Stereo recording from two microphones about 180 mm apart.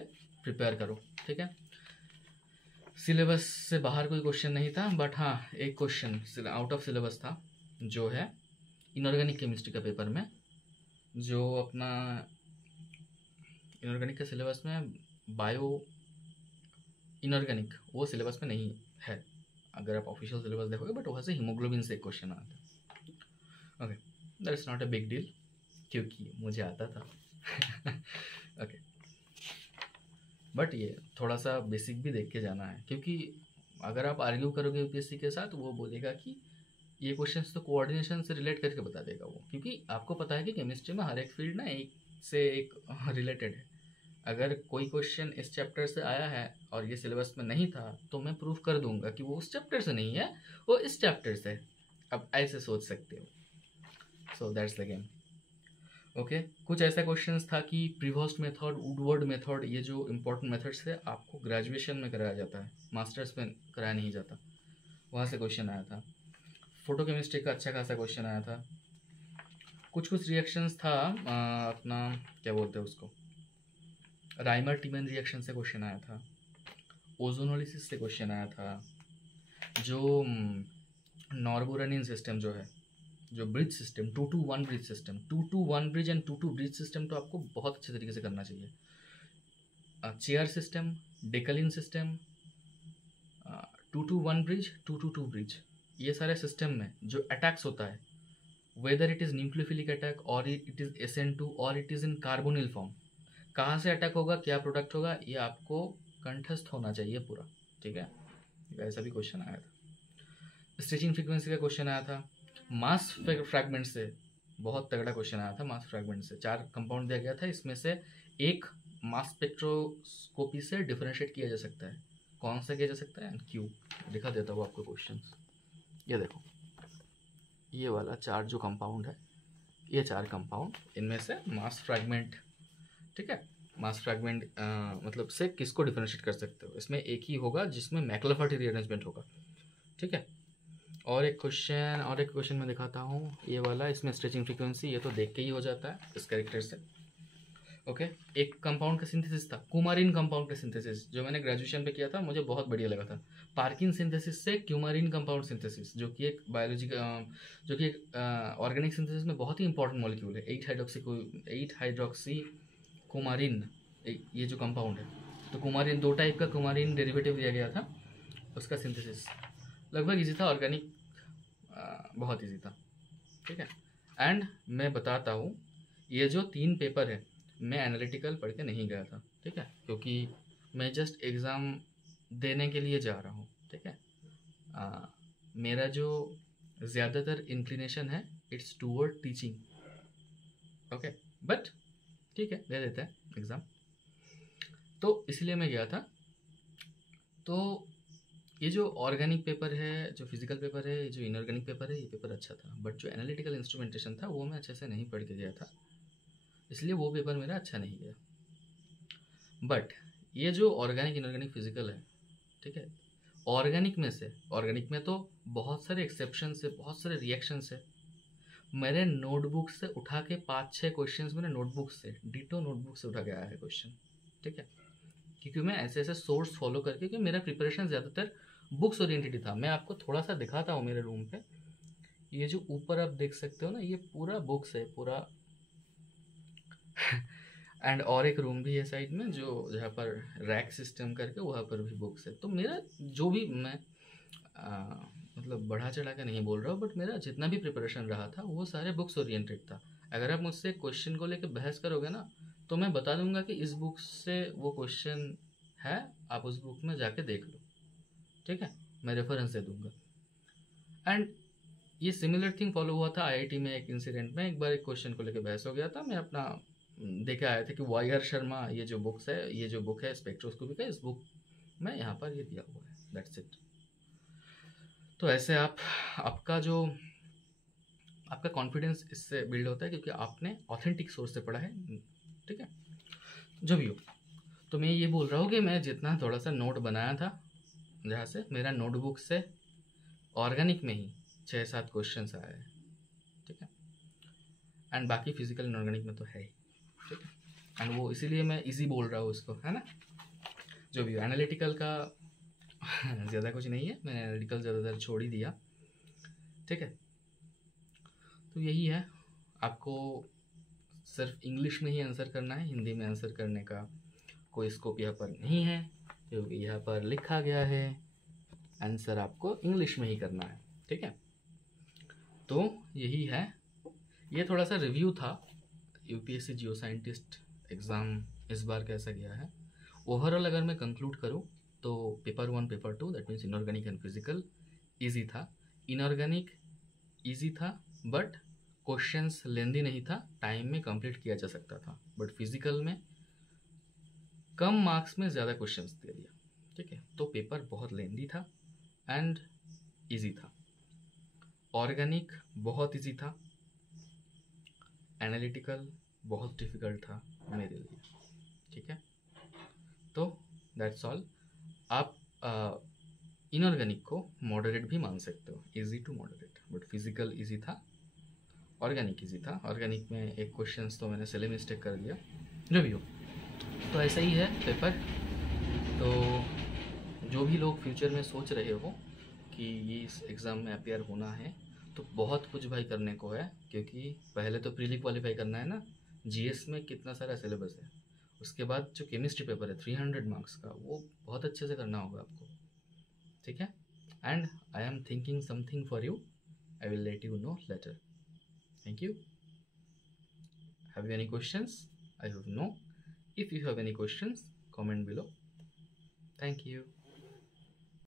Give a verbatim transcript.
Prepare करो, ठीक है। सिलेबस से बाहर कोई क्वेश्चन नहीं था, बट हाँ एक क्वेश्चन आउट ऑफ सिलेबस था जो है इनऑर्गेनिक केमिस्ट्री का पेपर में, जो अपना इनऑर्गेनिक के सिलेबस में बायो इनऑर्गेनिक वो सिलेबस में नहीं है अगर आप ऑफिशियल सिलेबस देखोगे, बट वहाँ से हीमोग्लोबिन से एक क्वेश्चन आता है। Okay, that is not a big deal क्योंकि मुझे आता था। Okay okay. बट ये थोड़ा सा बेसिक भी देख के जाना है, क्योंकि अगर आप आर्ग्यू करोगे यूपीएससी के साथ वो बोलेगा कि ये क्वेश्चंस तो कोऑर्डिनेशन से रिलेट करके बता देगा वो, क्योंकि आपको पता है कि केमिस्ट्री में हर एक फील्ड ना एक से एक रिलेटेड है। अगर कोई क्वेश्चन इस चैप्टर से आया है और ये सिलेबस में नहीं था तो मैं प्रूफ कर दूंगा कि वो उस चैप्टर से नहीं है, वो इस चैप्टर से। अब ऐसे सोच सकते हो, so that's the game. Okay okay, कुछ ऐसा क्वेश्चंस था कि प्रीवोस्ट मेथड, वुडवर्ड मेथड, ये जो इम्पोर्टेंट मेथड्स है आपको ग्रेजुएशन में कराया जाता है, मास्टर्स में कराया नहीं जाता, वहाँ से क्वेश्चन आया था। फोटोकेमिस्ट्री का अच्छा खासा क्वेश्चन आया था। कुछ कुछ रिएक्शंस था आ, अपना क्या बोलते हैं उसको, राइमर टीमन रिएक्शन से क्वेश्चन आया था, ओजोनोलिसिस से क्वेश्चन आया था, जो नॉर्बुरेनिन सिस्टम जो है, जो bridge system, to to one bridge system, to to one bridge and to to bridge system तो आपको बहुत अच्छे तरीके से करना चाहिए। Chair system, डेकलिन system, to to one bridge, to to to bridge, ये सारे सिस्टम में जो अटैक्स होता है, whether it is nucleophilic attack और it is S N to और it is in carbonyl form, कहाँ से अटैक होगा, क्या प्रोडक्ट होगा, ये आपको कंठस्थ होना चाहिए पूरा, ठीक है। ऐसा भी क्वेश्चन आया था। स्टिचिंग फ्रीक्वेंसी का क्वेश्चन आया था। मास फ्रैगमेंट से बहुत तगड़ा क्वेश्चन आया था। मास फ्रैगमेंट से चार कंपाउंड दिया गया था, इसमें से एक मास स्पेक्ट्रोस्कोपी से डिफरेंशिएट किया जा सकता है। कौन सा किया जा सकता है, क्यू। दिखा देता हूँ आपको क्वेश्चंस। ये देखो, ये वाला चार जो कंपाउंड है, ये चार कंपाउंड, इनमें से मास फ्रैगमेंट, ठीक है, मास फ्रैगमेंट मतलब से किसको डिफरेंशिएट कर सकते हो। इसमें एक ही होगा जिसमें मैक्लाफर्टी रीअरेंजमेंट होगा, ठीक है। और एक क्वेश्चन और एक क्वेश्चन मैं दिखाता हूँ, ये वाला, इसमें स्ट्रेचिंग फ्रीक्वेंसी, ये तो देख के ही हो जाता है इस कैरेक्टर से। ओके, एक कंपाउंड का सिंथेसिस था, क्यूमारिन कंपाउंड का सिंथेसिस, जो मैंने ग्रेजुएशन पे किया था, मुझे बहुत बढ़िया लगा था। पार्किन सिंथेसिस से क्यूमारिन कंपाउंड सिंथेसिस, जो कि एक बायोलॉजी जो कि एक ऑर्गेनिक सिंथेसिस में बहुत ही इंपॉर्टेंट मॉलिक्यूल है। एट हाइड्रोक्सी एट हाइड्रोक्सी क्यूमारिन, ये जो कंपाउंड है, तो क्यूमारिन, दो टाइप का क्यूमारिन डेरिवेटिव दिया गया था, उसका सिंथेसिस लगभग इजी था। ऑर्गेनिक बहुत इजी था, ठीक है। एंड मैं बताता हूँ, ये जो तीन पेपर है मैं एनालिटिकल पढ़ के नहीं गया था, ठीक है, क्योंकि मैं जस्ट एग्ज़ाम देने के लिए जा रहा हूँ, ठीक है। आ, मेरा जो ज़्यादातर इंक्लिनेशन है it's toward teaching, okay, but ठीक है, दे देते हैं एग्ज़ाम, तो इसलिए मैं गया था। तो ये जो ऑर्गेनिक पेपर है, जो फिजिकल पेपर है, जो इनऑर्गेनिक पेपर है, ये पेपर अच्छा था, बट जो एनालिटिकल इंस्ट्रूमेंटेशन था वो मैं अच्छे से नहीं पढ़ के गया था, इसलिए वो पेपर मेरा अच्छा नहीं गया। बट ये जो ऑर्गेनिक इनऑर्गेनिक फिजिकल है, ठीक है, ऑर्गेनिक में से ऑर्गेनिक में तो बहुत सारे एक्सेप्शंस है, बहुत सारे रिएक्शंस है। मेरे नोटबुक से उठा के पाँच छः क्वेश्चंस मैंने नोटबुक से डिटो नोटबुक से उठा के आया है क्वेश्चन, ठीक है, क्योंकि मैं ऐसे ऐसे सोर्स फॉलो करके, क्योंकि मेरा प्रिपरेशन ज़्यादातर बुक्स ओरिएंटेड था। मैं आपको थोड़ा सा दिखाता हूँ मेरे रूम पे, ये जो ऊपर आप देख सकते हो ना, ये पूरा बुक्स है पूरा एंड और एक रूम भी है साइड में जो जहाँ पर रैक सिस्टम करके वहाँ पर भी बुक्स है। तो मेरा जो भी मैं आ, मतलब बढ़ा चढ़ा के नहीं बोल रहा हूँ, बट मेरा जितना भी प्रिपरेशन रहा था वो सारे बुक्स ओरिएंटेड था। अगर आप मुझसे क्वेश्चन को लेकर बहस करोगे ना, तो मैं बता दूंगा कि इस बुक से वो क्वेश्चन है, आप उस बुक में जाके देख लो, ठीक है, मैं रेफरेंस दे दूंगा। एंड ये सिमिलर थिंग फॉलो हुआ था आईआईटी में। एक इंसिडेंट में एक बार एक क्वेश्चन को लेकर बहस हो गया था, मैं अपना देखे आया था कि वाई आर शर्मा ये जो बुक्स है, ये जो बुक है स्पेक्ट्रोस्कोपी का, इस बुक में यहाँ पर ये दिया हुआ है, दैट्स इट। तो ऐसे आप आपका जो आपका कॉन्फिडेंस इससे बिल्ड होता है, क्योंकि आपने ऑथेंटिक सोर्स से पढ़ा है, ठीक है, जो भी हो। तो मैं ये बोल रहा हूँ कि मैं जितना थोड़ा सा नोट बनाया था, जहाँ से मेरा नोटबुक से ऑर्गेनिक में ही छः सात क्वेश्चन आए हैं, ठीक है, एंड बाकी फिजिकल इनऑर्गेनिक में तो है ही, ठीक है, एंड वो इसीलिए मैं इजी बोल रहा हूँ उसको, है ना। जो भी एनालिटिकल का ज़्यादा कुछ नहीं है, मैंने एनालिटिकल ज़्यादातर छोड़ ही दिया, ठीक है। तो यही है, आपको सिर्फ इंग्लिश में ही आंसर करना है, हिंदी में आंसर करने का कोई स्कोप यहाँ पर नहीं है, क्योंकि यहाँ पर लिखा गया है आंसर आपको इंग्लिश में ही करना है, ठीक है। तो यही है, ये थोड़ा सा रिव्यू था यूपीएससी जियो साइंटिस्ट एग्ज़ाम इस बार कैसा गया है। ओवरऑल अगर मैं कंक्लूड करूँ तो paper one paper two that means inorganic and physical easy था, इनऑर्गेनिक ईजी था बट क्वेश्चंस लेंदी नहीं था, टाइम में कंप्लीट किया जा सकता था। बट फिजिकल में कम मार्क्स में ज़्यादा क्वेश्चंस दे दिया, ठीक है। तो पेपर बहुत लेंदी था एंड इजी था। ऑर्गेनिक बहुत इजी था, एनालिटिकल बहुत डिफ़िकल्ट था मेरे लिए, ठीक है। तो दैट्स ऑल। आप इनऑर्गेनिक को मॉडरेट भी मान सकते हो, easy to moderate, but physical easy था, ऑर्गेनिक इजी था। ऑर्गेनिक में एक क्वेश्चंस तो मैंने सिली मिस्टेक कर दिया, जो भी हो। तो ऐसा ही है पेपर। तो जो भी लोग फ्यूचर में सोच रहे हो कि ये इस एग्ज़ाम में अपेयर होना है, तो बहुत कुछ भाई करने को है, क्योंकि पहले तो प्रीली क्वालिफाई करना है ना। जीएस में कितना सारा सिलेबस है, उसके बाद जो केमिस्ट्री पेपर है थ्री हंड्रेड मार्क्स का, वो बहुत अच्छे से करना होगा आपको, ठीक है। And I am thinking something for you, I will let you know letter. Thank you. Have you any questions? I hope no. If you have any questions, comment below. Thank you.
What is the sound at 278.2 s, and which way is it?
Speech, 5° left (ahead or behind).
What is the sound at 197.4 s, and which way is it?
Speech, 5° left (ahead or behind).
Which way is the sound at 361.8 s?
Centre (ahead or behind).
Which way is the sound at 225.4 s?
5° left (ahead or behind).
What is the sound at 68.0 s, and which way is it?
Speech, 5° left (ahead or behind).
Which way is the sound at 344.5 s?
5° left (ahead or behind).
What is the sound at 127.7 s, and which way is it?
Speech, 15° right (ahead or behind).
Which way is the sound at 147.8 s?
5° left (ahead or behind).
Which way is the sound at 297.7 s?
5° left (ahead or behind).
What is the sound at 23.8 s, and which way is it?
Speech, 5° left (ahead or behind).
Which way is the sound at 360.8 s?
Centre (ahead or behind).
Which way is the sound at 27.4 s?
Centre (ahead or behind).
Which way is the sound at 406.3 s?
5° left (ahead or behind).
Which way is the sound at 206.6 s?
5° left (ahead or behind).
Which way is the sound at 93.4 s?
5° left (ahead or behind).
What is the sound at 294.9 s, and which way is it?
Speech, centre (ahead or behind).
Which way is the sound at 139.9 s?
Centre (ahead or behind).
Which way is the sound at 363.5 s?
5° left (ahead or behind).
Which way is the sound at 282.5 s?
5° left (ahead or behind).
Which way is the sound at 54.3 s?
5° left (ahead or behind).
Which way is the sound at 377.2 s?
5° left (ahead or behind).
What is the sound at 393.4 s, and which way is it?
Speech, centre (ahead or behind).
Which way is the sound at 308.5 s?
5° left (ahead or behind).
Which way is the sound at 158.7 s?
5° left (ahead or behind).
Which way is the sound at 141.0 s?
Centre (ahead or behind).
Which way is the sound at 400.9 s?
Centre (ahead or behind).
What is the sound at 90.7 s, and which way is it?
Speech, 5° left (ahead or behind).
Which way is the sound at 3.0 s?
5° left (ahead or behind).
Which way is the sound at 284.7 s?
10° left (ahead or behind).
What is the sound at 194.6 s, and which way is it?
Speech, 5° left (ahead or behind).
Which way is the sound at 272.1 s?
Centre (ahead or behind).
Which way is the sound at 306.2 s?
5° left (ahead or behind).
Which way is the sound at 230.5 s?
10° left (ahead or behind).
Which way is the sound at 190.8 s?
5° left (ahead or behind).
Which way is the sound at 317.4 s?
15° right (ahead or behind).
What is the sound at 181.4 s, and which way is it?
Speech, centre (ahead or behind).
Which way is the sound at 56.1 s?
10° left (ahead or behind).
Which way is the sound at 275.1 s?
5° left (ahead or behind).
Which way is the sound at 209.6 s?
Centre (ahead or behind).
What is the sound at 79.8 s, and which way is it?
Speech, 5° left (ahead or behind).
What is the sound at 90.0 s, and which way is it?
Speech, 5° left (ahead or behind).